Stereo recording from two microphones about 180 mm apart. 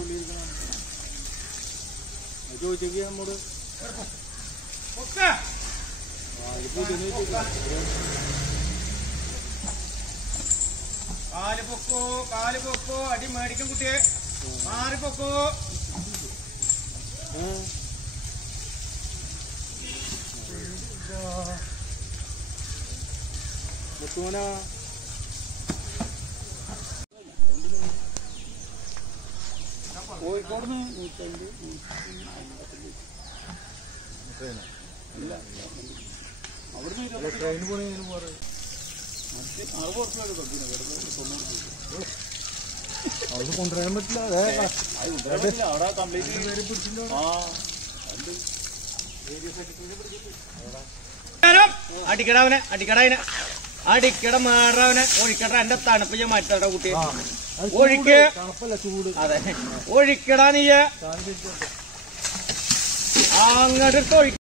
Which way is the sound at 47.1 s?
30° right (ahead or behind).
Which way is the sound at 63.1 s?
50° right (ahead or behind).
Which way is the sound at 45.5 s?
35° right (ahead or behind).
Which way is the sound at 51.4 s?
50° right (ahead or behind).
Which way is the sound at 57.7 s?
45° right (ahead or behind).